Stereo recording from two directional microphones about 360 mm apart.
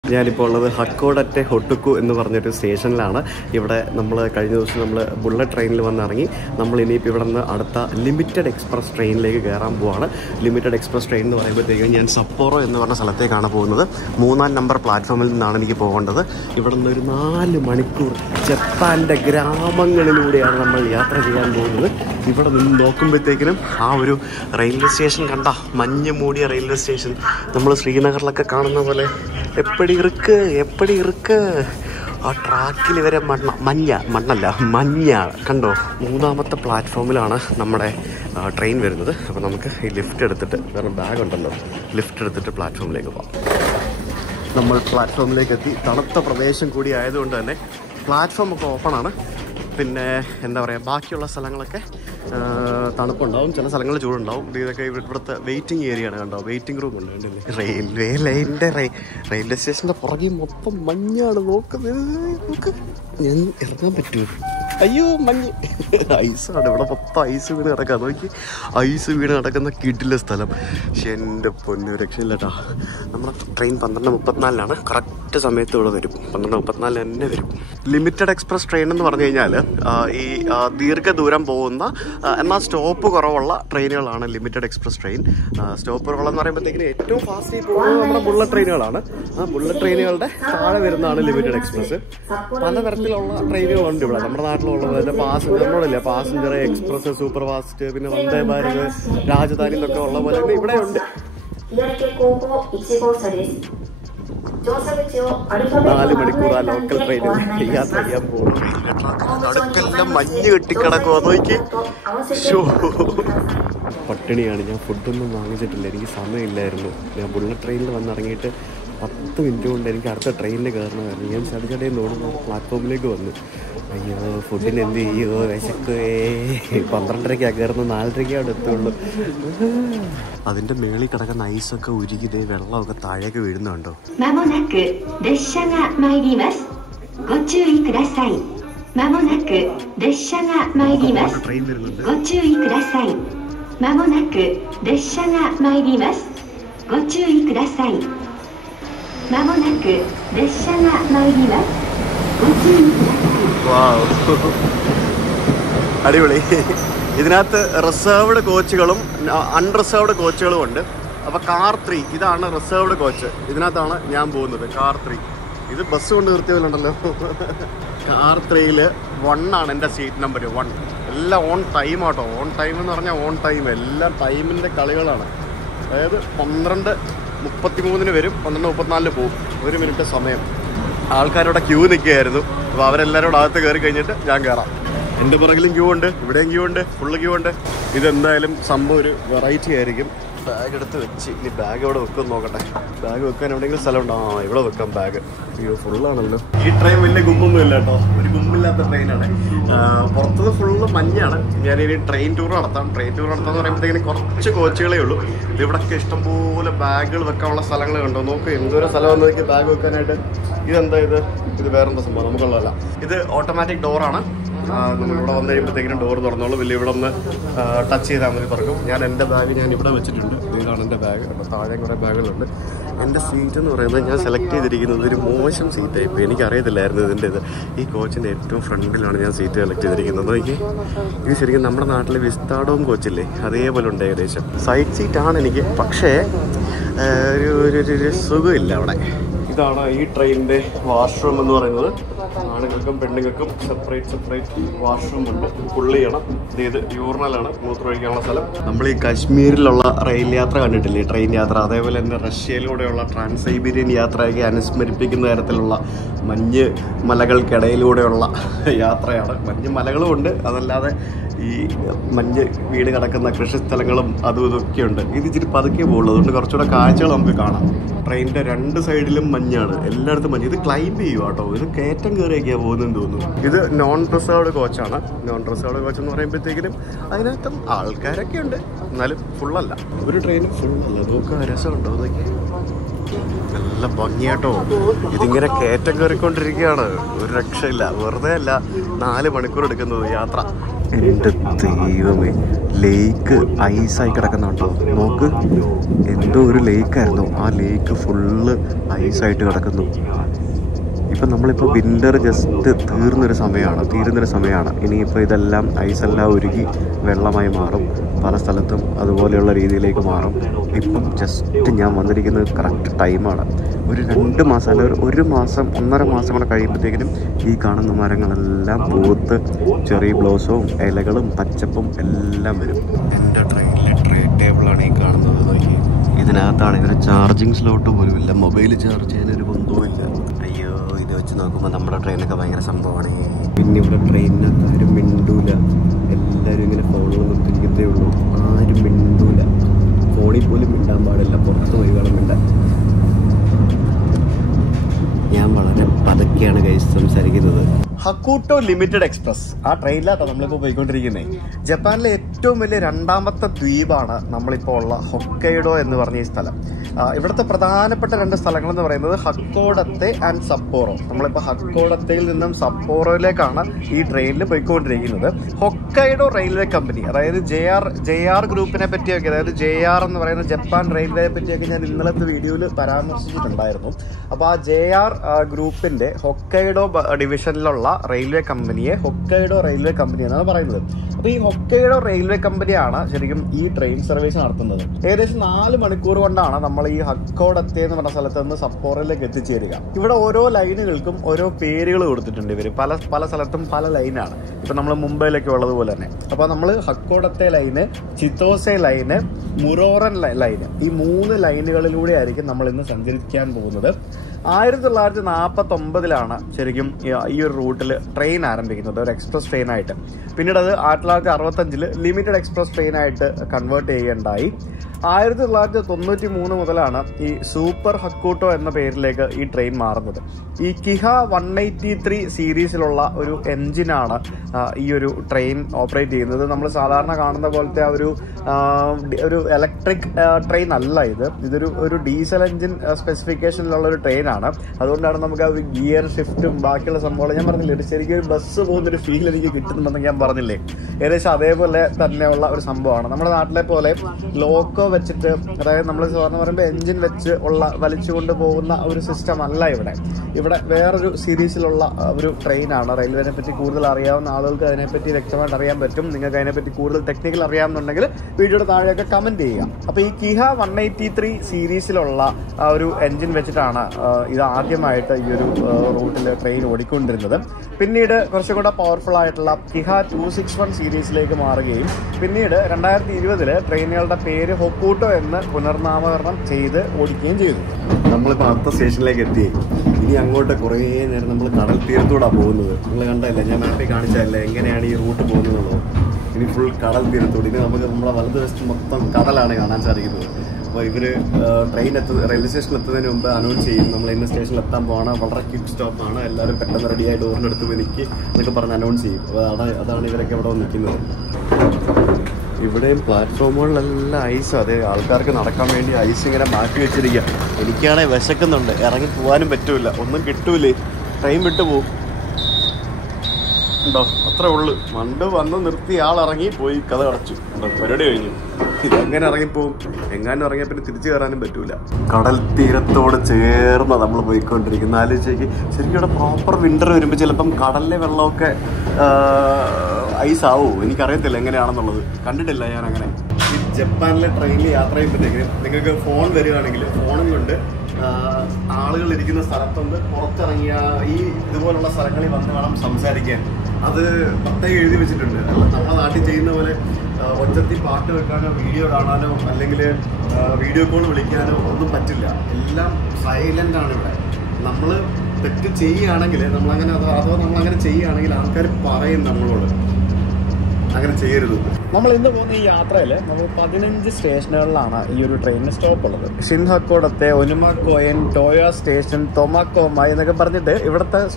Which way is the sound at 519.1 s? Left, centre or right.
Centre.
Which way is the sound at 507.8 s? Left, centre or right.
Centre.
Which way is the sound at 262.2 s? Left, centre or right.
Centre.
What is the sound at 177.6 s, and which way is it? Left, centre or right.
Speech, centre.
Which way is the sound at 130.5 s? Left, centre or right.
Centre.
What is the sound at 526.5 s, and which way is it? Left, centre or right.
Speech, centre.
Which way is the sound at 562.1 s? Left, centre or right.
Centre.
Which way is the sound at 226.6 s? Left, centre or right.
Centre.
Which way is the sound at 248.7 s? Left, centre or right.
Centre.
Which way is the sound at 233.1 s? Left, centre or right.
Centre.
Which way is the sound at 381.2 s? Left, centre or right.
Centre.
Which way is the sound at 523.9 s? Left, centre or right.
Centre.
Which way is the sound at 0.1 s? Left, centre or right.
Centre.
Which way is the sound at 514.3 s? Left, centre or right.
Centre.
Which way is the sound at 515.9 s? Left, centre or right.
Centre.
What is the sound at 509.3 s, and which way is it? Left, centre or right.
Speech, centre.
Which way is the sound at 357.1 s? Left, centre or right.
Centre.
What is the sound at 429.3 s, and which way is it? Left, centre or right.
Speech, centre.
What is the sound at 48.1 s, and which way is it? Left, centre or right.
Speech, centre.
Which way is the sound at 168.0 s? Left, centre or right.
Centre.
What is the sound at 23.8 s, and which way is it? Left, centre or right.
Speech, centre.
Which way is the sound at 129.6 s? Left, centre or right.
Centre.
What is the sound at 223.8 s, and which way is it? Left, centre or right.
Speech, centre.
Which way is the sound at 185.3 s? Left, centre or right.
Centre.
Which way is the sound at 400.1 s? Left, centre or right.
Centre.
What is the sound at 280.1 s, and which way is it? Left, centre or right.
Speech, centre.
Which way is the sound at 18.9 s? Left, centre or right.
Centre.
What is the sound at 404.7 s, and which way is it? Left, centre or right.
A man's voice, centre.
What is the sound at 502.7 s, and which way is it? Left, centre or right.
Speech, centre.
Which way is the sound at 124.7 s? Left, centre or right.
Centre.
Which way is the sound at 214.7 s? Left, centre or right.
Centre.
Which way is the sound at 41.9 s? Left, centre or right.
Centre.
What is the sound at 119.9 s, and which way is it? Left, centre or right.
A woman's voice, centre.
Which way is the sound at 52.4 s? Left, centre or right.
Centre.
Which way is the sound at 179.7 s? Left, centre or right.
Centre.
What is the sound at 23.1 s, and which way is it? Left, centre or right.
Speech, centre.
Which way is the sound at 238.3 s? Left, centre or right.
Centre.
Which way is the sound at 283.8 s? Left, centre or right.
Centre.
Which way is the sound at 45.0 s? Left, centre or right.
Centre.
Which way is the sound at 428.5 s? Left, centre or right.
Centre.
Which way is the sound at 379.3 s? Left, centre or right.
Centre.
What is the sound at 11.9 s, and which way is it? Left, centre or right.
Speech, centre.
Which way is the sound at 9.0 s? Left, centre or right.
Centre.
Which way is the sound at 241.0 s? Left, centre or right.
Centre.